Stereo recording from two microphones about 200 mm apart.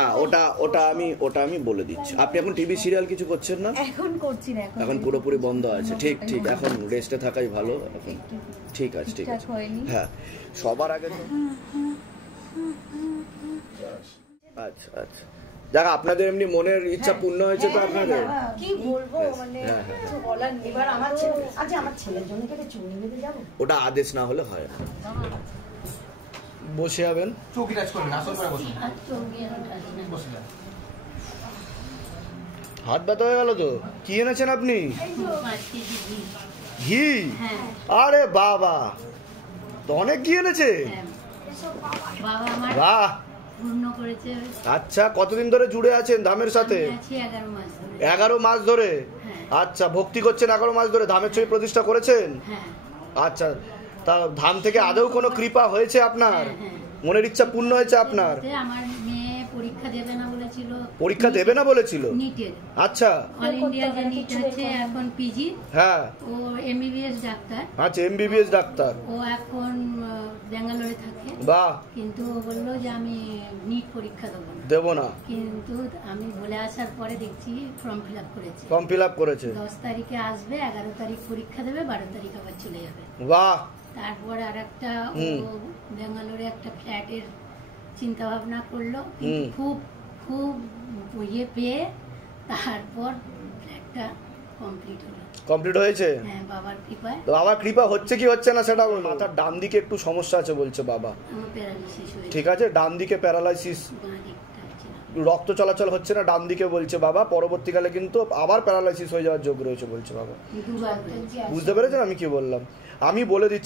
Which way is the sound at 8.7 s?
50° right (ahead or behind).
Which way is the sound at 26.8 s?
45° left (ahead or behind).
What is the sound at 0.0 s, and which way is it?
Speech, 45° right (ahead or behind).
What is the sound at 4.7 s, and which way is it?
Speech, 45° right (ahead or behind).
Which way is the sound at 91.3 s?
5° left (ahead or behind).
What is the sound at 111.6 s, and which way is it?
A man's voice, 45° left (ahead or behind).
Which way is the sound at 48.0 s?
45° left (ahead or behind).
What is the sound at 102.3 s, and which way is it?
A man's voice, 45° left (ahead or behind).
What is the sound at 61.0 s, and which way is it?
A man's voice, 40° left (ahead or behind).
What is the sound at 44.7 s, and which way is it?
A man's voice, 40° left (ahead or behind).